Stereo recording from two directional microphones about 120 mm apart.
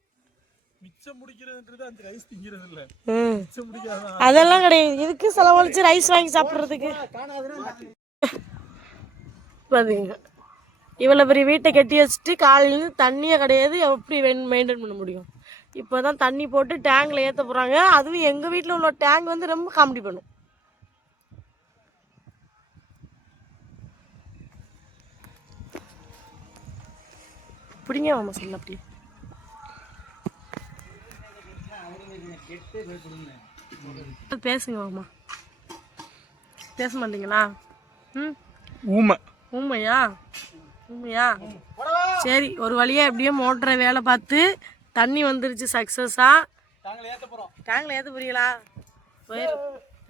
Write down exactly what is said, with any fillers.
அதெல்லாம் கிடையாது. இதுக்கு செலவழிச்சு ரைஸ் வாங்கி சாப்பிட்றதுக்கு பாத்தீங்க. இவ்வளோ பெரிய வீட்டை கட்டி வச்சுட்டு காலையிலேருந்து தண்ணியே கிடையாது. எப்படி மெயின்டைன் பண்ண முடியும்? இப்போ தான் தண்ணி போட்டு டேங்கில் ஏற்ற போகிறாங்க. அதுவும் எங்கள் வீட்டில் உள்ள டேங்க் வந்து ரொம்ப காமெடி பண்ணும். பிடிங்க மாமா சொல்ல அப்படி பேசுங்க மாமா. பேச மாட்டீங்களா? ம் ஊமை ஊமையா ஊமையா சரி. ஒரு வழியாக எப்படியோ மோட்டரை வேலை பார்த்து தண்ணி வந்துருச்சு சக்ஸஸாக. டேங்கில் ஏற்ற போகிறீங்களா?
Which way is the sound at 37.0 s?
25° left (ahead or behind).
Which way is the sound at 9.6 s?
20° right (ahead or behind).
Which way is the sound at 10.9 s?
5° right (ahead or behind).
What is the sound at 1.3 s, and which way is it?
A man's voice, 80° left.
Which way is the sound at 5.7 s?
Centre (ahead or behind).